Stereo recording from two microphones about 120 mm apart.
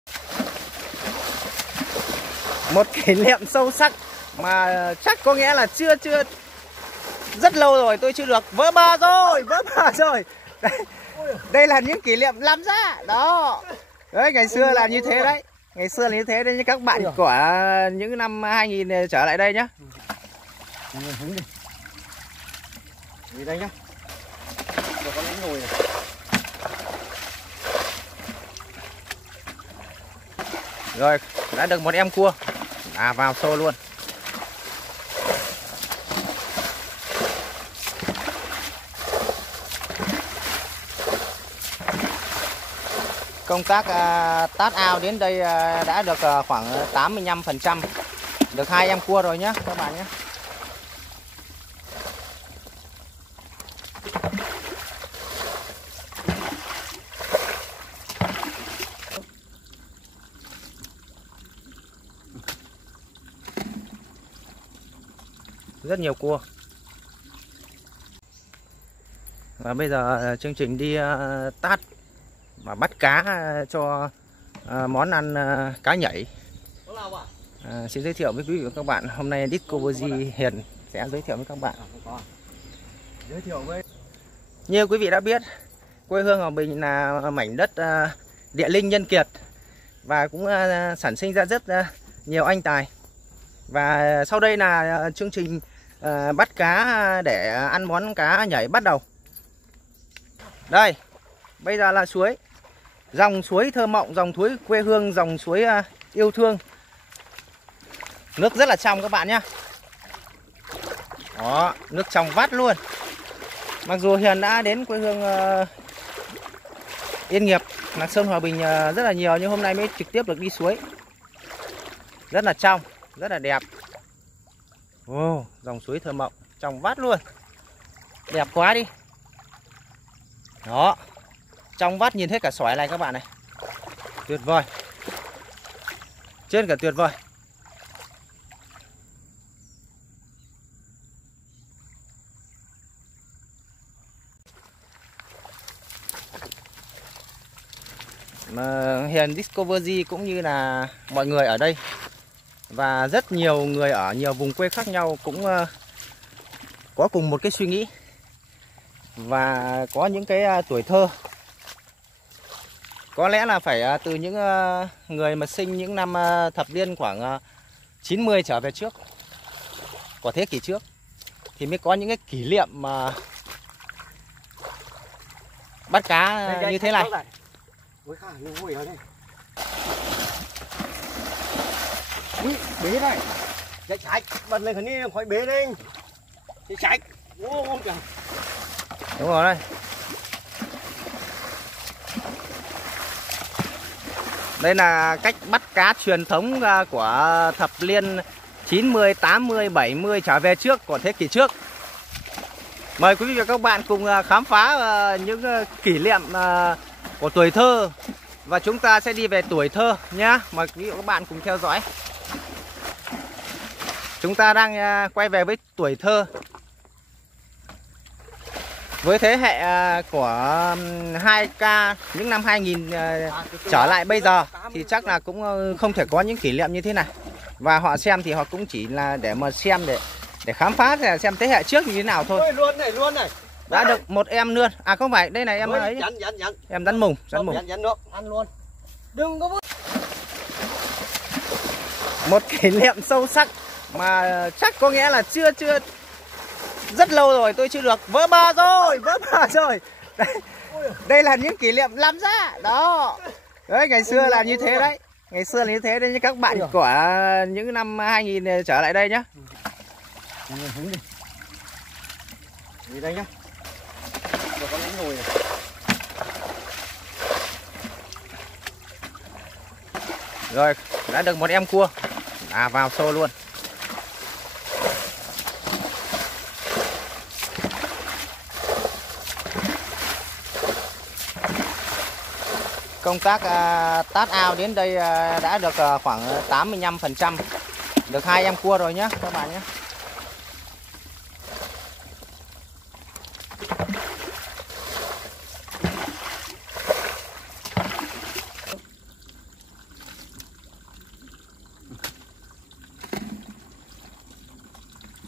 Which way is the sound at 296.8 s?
20° right (ahead or behind).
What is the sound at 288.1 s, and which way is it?
Speech, 5° left (ahead or behind).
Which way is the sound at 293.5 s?
15° right (ahead or behind).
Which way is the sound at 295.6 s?
10° right (ahead or behind).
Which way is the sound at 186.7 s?
60° right (ahead or behind).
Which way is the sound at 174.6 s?
30° right (ahead or behind).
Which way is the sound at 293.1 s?
35° right (ahead or behind).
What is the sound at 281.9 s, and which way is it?
Boat, 15° right (ahead or behind).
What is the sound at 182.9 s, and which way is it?
Speech, 35° right (ahead or behind).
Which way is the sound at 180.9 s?
25° right (ahead or behind).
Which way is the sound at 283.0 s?
Centre (ahead or behind).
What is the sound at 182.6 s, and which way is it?
Speech, 20° right (ahead or behind).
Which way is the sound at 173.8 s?
15° right (ahead or behind).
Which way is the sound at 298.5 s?
5° right (ahead or behind).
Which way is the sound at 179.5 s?
40° right (ahead or behind).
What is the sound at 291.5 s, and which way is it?
Boat, 25° right (ahead or behind).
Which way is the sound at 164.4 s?
5° left (ahead or behind).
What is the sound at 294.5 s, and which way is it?
Boat, 30° right (ahead or behind).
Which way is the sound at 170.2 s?
Centre (ahead or behind).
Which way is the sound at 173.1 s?
30° right (ahead or behind).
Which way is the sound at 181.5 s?
35° right (ahead or behind).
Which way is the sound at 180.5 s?
Centre (ahead or behind).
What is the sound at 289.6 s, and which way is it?
Boat, 10° right (ahead or behind).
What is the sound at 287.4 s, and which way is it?
Speech, 15° right (ahead or behind).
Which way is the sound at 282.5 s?
30° right (ahead or behind).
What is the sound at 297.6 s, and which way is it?
Rowboat, 10° left (ahead or behind).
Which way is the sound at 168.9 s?
40° right (ahead or behind).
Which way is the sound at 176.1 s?
5° left (ahead or behind).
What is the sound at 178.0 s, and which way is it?
Speech, 20° right (ahead or behind).